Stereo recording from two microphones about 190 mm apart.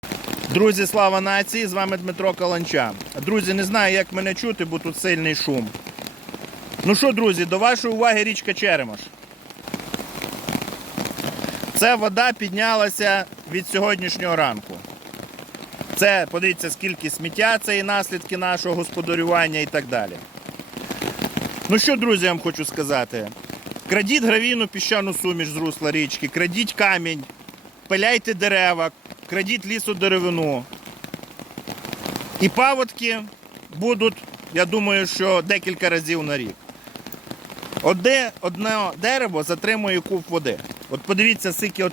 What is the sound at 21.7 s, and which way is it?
Speech, 10° left (ahead or behind).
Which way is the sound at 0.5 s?
5° left (ahead or behind).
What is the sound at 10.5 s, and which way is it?
Rain on surface, 65° left (ahead or behind).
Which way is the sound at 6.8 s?
10° left (ahead or behind).